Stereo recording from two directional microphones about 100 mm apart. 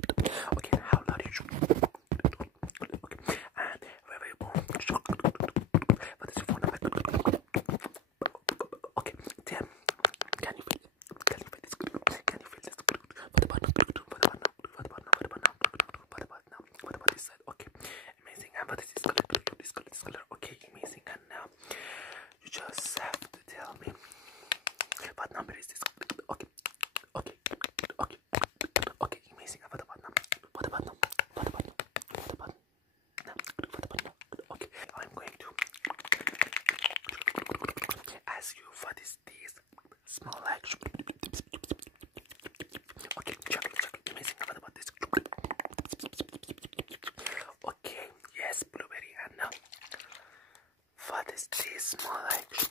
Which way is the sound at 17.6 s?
15° left (ahead or behind).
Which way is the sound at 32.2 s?
45° right (ahead or behind).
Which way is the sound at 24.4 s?
60° left (ahead or behind).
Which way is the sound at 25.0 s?
5° right (ahead or behind).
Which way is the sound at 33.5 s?
70° right (ahead or behind).